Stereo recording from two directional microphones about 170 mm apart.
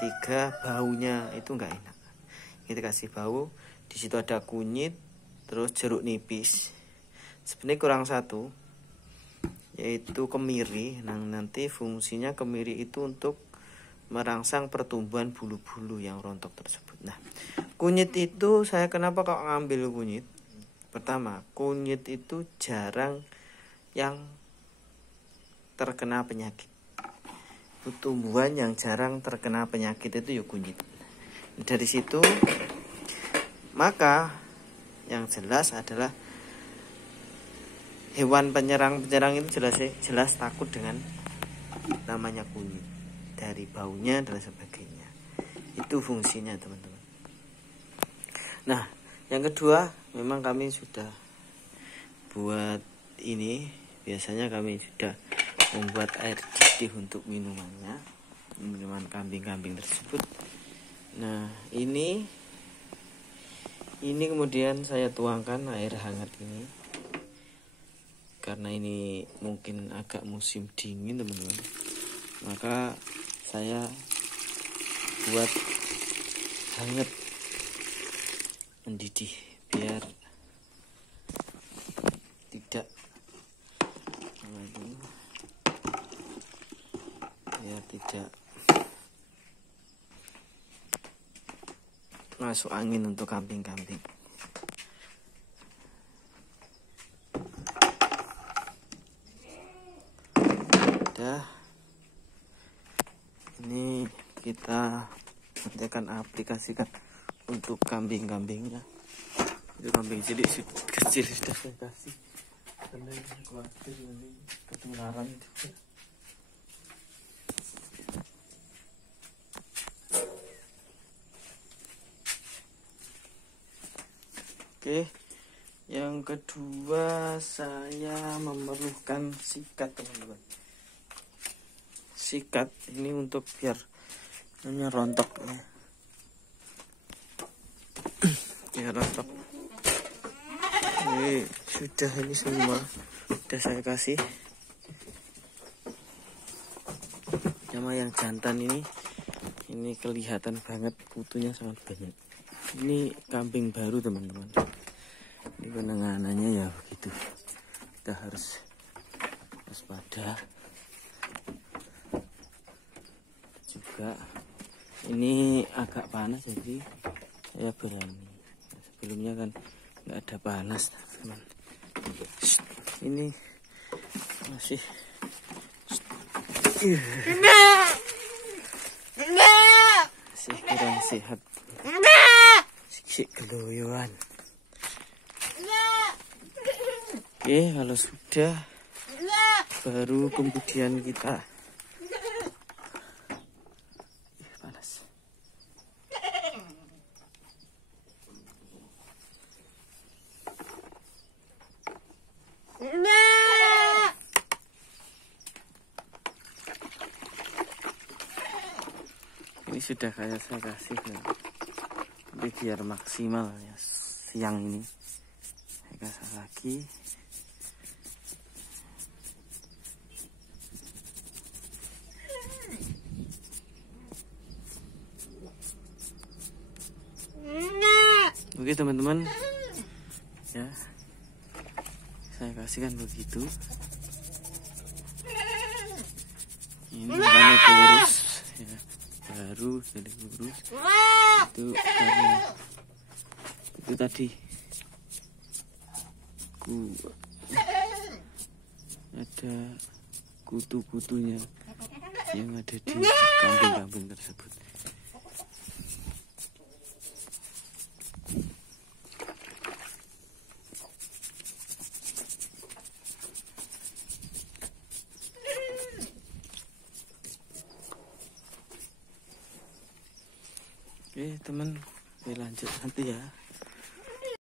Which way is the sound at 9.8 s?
10° right (ahead or behind).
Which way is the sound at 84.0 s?
40° right (ahead or behind).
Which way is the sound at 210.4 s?
30° left (ahead or behind).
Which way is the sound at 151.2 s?
30° left (ahead or behind).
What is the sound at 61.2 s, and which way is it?
Speech, 5° left (ahead or behind).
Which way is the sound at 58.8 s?
10° right (ahead or behind).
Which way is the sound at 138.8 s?
5° right (ahead or behind).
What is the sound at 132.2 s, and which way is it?
Speech, 15° right (ahead or behind).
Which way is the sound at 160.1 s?
30° left (ahead or behind).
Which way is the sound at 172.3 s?
5° left (ahead or behind).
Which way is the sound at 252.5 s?
45° right (ahead or behind).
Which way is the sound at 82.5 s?
15° right (ahead or behind).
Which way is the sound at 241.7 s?
60° left (ahead or behind).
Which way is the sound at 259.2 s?
35° left (ahead or behind).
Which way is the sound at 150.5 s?
15° left (ahead or behind).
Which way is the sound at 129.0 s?
15° right (ahead or behind).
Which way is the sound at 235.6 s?
65° left (ahead or behind).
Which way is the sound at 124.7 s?
25° right (ahead or behind).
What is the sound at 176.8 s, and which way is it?
Speech, 10° left (ahead or behind).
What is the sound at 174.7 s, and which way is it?
Insect, 25° left (ahead or behind).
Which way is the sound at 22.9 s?
Centre (ahead or behind).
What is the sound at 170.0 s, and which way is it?
Speech, 30° left (ahead or behind).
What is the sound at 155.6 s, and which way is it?
Speech, 15° left (ahead or behind).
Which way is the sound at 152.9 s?
40° left (ahead or behind).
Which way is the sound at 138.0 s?
25° right (ahead or behind).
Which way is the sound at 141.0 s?
15° right (ahead or behind).